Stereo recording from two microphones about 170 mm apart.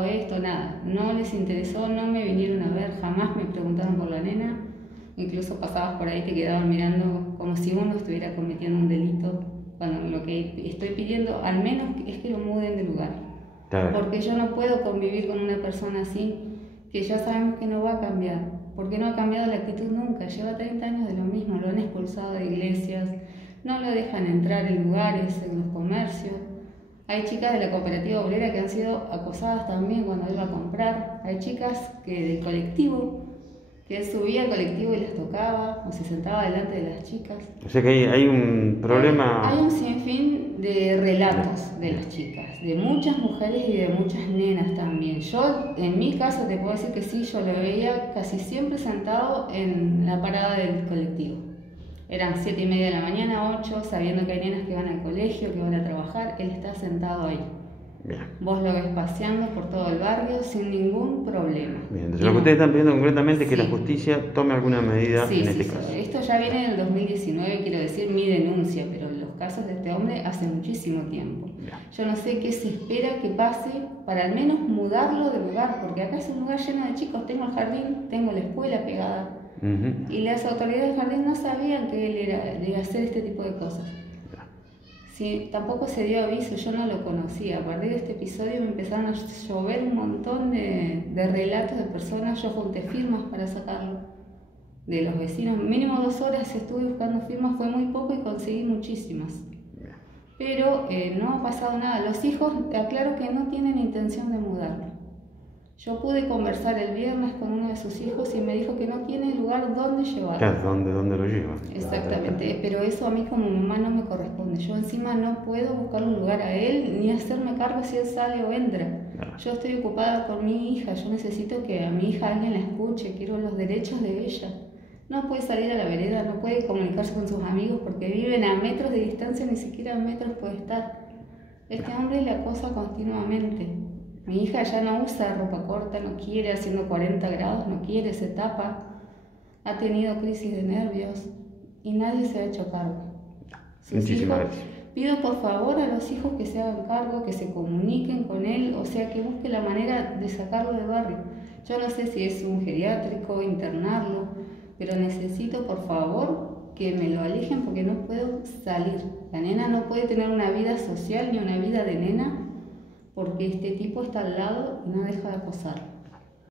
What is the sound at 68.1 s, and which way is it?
A woman's voice, 45° right (ahead or behind).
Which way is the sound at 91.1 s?
45° right (ahead or behind).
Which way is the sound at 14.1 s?
45° right (ahead or behind).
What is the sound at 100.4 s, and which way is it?
A woman's voice, 45° right (ahead or behind).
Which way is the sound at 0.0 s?
45° right (ahead or behind).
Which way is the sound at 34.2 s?
45° right (ahead or behind).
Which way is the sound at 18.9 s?
45° right (ahead or behind).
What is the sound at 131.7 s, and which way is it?
A woman's voice, 45° right (ahead or behind).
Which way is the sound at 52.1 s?
45° right (ahead or behind).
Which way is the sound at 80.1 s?
45° right (ahead or behind).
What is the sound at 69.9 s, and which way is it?
A woman's voice, 45° right (ahead or behind).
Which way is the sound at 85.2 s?
45° right (ahead or behind).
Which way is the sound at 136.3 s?
40° right (ahead or behind).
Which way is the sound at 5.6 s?
45° right (ahead or behind).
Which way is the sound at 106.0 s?
45° right (ahead or behind).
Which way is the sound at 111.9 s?
45° right (ahead or behind).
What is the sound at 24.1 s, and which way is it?
A woman's voice, 45° right (ahead or behind).